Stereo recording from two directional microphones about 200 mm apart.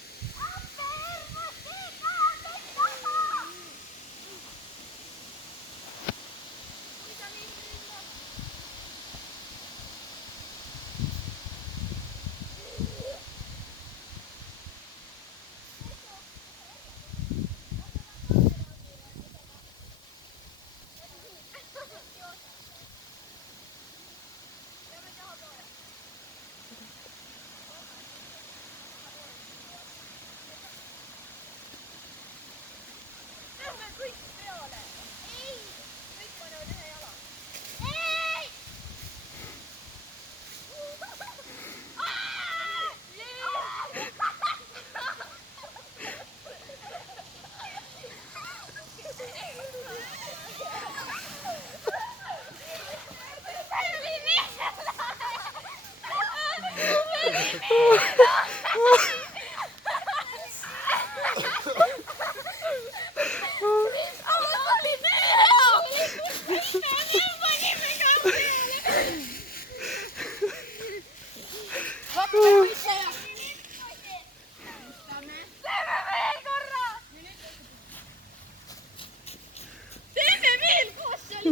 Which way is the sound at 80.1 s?
45° right (ahead or behind).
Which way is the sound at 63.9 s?
15° left (ahead or behind).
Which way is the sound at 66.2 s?
25° left (ahead or behind).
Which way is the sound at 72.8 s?
25° right (ahead or behind).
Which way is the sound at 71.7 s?
5° left (ahead or behind).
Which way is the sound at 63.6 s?
10° left (ahead or behind).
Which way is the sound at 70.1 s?
Centre (ahead or behind).